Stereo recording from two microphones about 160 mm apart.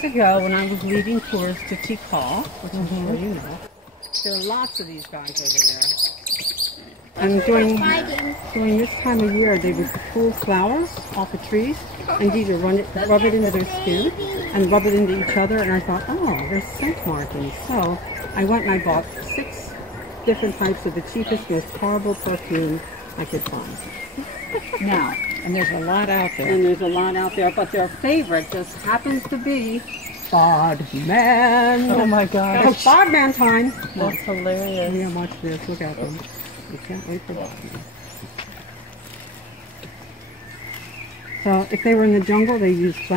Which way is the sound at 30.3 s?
65° left (ahead or behind).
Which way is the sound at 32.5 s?
65° left (ahead or behind).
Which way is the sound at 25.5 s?
60° left (ahead or behind).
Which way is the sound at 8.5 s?
50° left (ahead or behind).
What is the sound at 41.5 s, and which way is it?
Speech, 55° left (ahead or behind).